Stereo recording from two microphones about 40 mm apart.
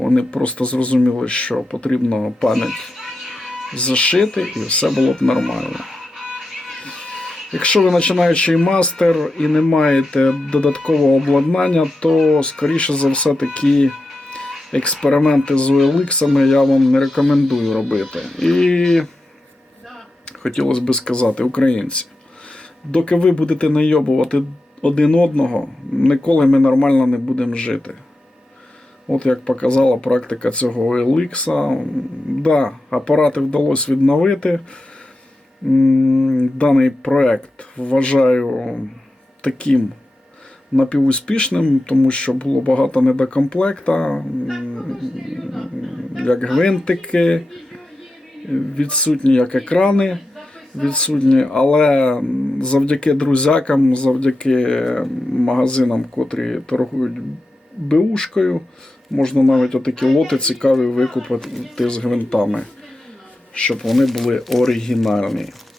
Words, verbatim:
Вони просто зрозуміли, що потрібно пам'ять зашити, і все було б нормально. Якщо ви починаючий мастер і не маєте додаткового обладнання, то, скоріше за все, такі експерименти з о ел іксами я вам не рекомендую робити. І хотілося б сказати, українці, доки ви будете найобувати один одного, ніколи ми нормально не будемо жити. От як показала практика цього о ел ікса. Да, апарати вдалося відновити. Даний проект вважаю таким напівуспішним, тому що було багато недокомплекта, як гвинтики, відсутні як екрани, відсутні, але завдяки друзякам, завдяки магазинам, котрі торгують беушкою, можна навіть отакі лоти цікаві викупити з гвинтами, щоб вони були оригінальні.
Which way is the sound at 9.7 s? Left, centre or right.
Left.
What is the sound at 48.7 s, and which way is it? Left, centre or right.
Speech, left.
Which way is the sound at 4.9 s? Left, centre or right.
Centre.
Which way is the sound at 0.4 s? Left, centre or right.
Left.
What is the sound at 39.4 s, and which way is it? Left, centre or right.
Speech, left.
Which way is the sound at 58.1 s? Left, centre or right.
Centre.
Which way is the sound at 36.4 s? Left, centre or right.
Left.